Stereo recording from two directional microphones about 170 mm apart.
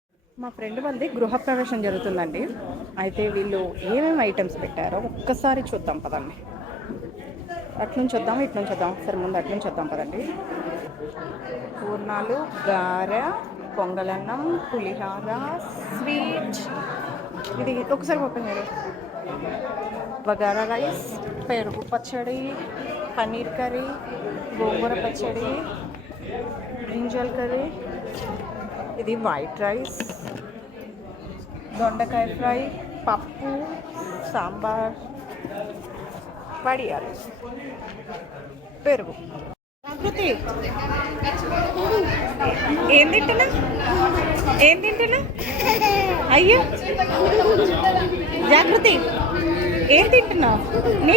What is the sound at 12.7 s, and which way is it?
A woman's voice, centre (ahead or behind).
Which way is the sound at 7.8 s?
25° right (ahead or behind).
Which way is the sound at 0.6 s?
15° right (ahead or behind).